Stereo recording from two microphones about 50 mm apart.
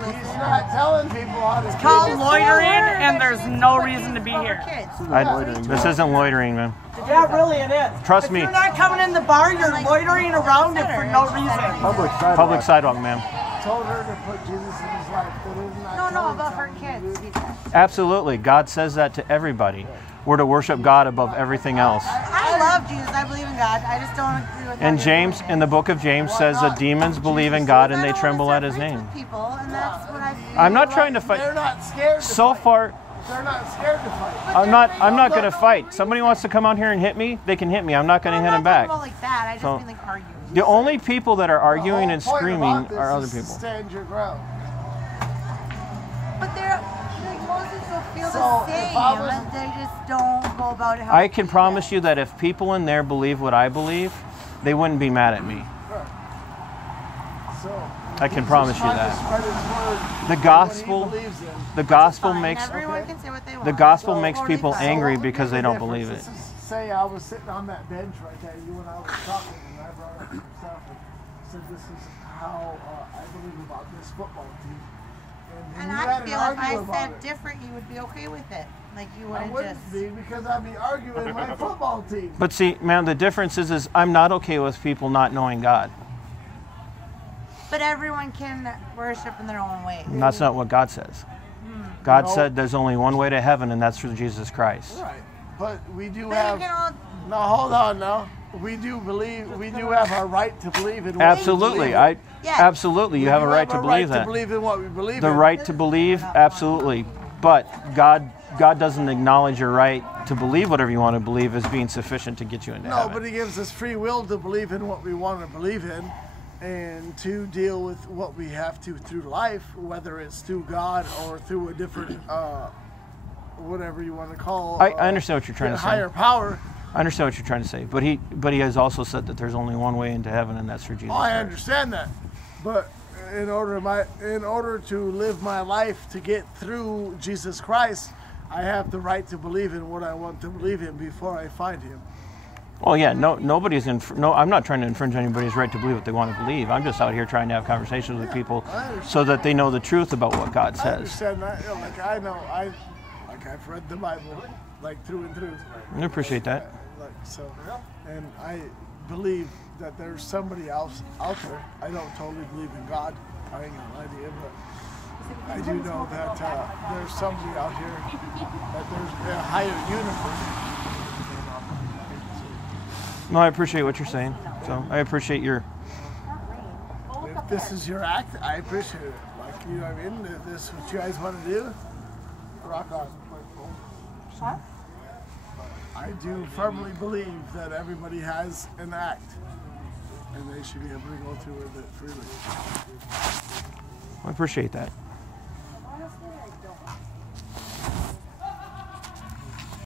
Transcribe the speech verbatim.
He's not telling people how to It's called loitering, and there's no reason to be here. I, this isn't loitering, man. Yeah, really it is. Trust if me. If you're not coming in the bar, you're loitering around it for no reason. Public sidewalk. Public sidewalk, ma'am. I told her to put Jesus in his life, but isn't that No, no, about her kids. Absolutely. God says that to everybody. We're to worship God above everything else. I love Jesus. I believe in God. I just don't agree with And James, in the book of James, says that demons believe in God and they tremble at his name. People, and that's what I I'm not trying to fight. They're not scared to So fight. far... They're not scared to fight. I'm not. I'm not going to fight. Somebody wants to come out here and hit me, they can hit me. I'm not going to hit them back. Like that. I just so, mean like arguing. The only people that are arguing and screaming are other people. Stand your ground. But they're like most people feel so the same, was, and they just don't go about it. How I can promise that. you that if people in there believe what I believe, they wouldn't be mad at me. So. I can promise you that. The gospel, the gospel makes the gospel makes people angry because they don't believe it. Say I was sitting on that bench right there, you and I were talking, and I brought up some stuff and said this is how uh, I believe about this football team. And, and I feel if I said different, you would be okay with it. Like you wouldn't I wouldn't just be because I'd be arguing my football team. But see, man, the difference is, is I'm not okay with people not knowing God. But everyone can worship in their own way. And that's not what God says. Mm. God no. said there's only one way to heaven, and that's through Jesus Christ. Right. But we do but have... All... Now, hold on now. We do believe, we do have our right to believe in what absolutely. we believe. I, yes. Absolutely. You we have a right have to believe right that. to believe in what we believe the in. The right to believe, absolutely. But God... God doesn't acknowledge your right to believe whatever you want to believe as being sufficient to get you into no, heaven. No, but He gives us free will to believe in what we want to believe in and to deal with what we have to through life, whether it's through God or through a different, uh, whatever you want to call I, uh, I understand what you're trying to say. Higher power. I understand what you're trying to say, but he, but he has also said that there's only one way into heaven, and that's through Jesus Christ. I understand that, but in order my, in order to live my life to get through Jesus Christ, I have the right to believe in what I want to believe in before I find Him. Well, yeah, no, nobody's in. No, I'm not trying to infringe anybody's right to believe what they want to believe. I'm just out here trying to have conversations yeah, with people so that they know the truth about what God says. I understand that. You know, like I know, I, like I've read the Bible, like through and through. I appreciate that. Like so, and I believe that there's somebody else out there. I don't totally believe in God. I ain't gonna lie to you, but I do know that uh, there's somebody out here, that there's a higher universe. No, I appreciate what you're saying. So I appreciate your... If this is your act, I appreciate it. Like, you know what I mean? If this is what you guys want to do, rock on. Huh? I do firmly believe that everybody has an act, and they should be able to go through with it freely. I appreciate that.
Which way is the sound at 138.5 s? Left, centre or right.
Centre.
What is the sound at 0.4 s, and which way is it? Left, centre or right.
Speech, centre.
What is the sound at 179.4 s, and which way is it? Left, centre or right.
A man's voice, centre.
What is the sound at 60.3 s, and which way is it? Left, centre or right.
Speech, centre.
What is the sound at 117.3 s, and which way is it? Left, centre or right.
Speech, centre.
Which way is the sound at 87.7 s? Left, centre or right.
Centre.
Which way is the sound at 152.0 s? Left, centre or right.
Centre.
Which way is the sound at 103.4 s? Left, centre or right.
Centre.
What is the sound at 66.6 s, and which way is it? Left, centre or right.
A woman's voice, centre.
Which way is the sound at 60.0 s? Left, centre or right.
Left.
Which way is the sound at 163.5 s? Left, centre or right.
Centre.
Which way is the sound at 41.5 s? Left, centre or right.
Right.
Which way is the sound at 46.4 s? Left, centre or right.
Centre.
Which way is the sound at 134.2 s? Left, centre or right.
Centre.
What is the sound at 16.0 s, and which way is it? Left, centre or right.
Speech, centre.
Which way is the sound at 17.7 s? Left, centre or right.
Centre.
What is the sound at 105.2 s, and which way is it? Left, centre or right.
A man's voice, centre.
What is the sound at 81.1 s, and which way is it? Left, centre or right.
A man's voice, centre.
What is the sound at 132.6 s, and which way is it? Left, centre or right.
Speech, left.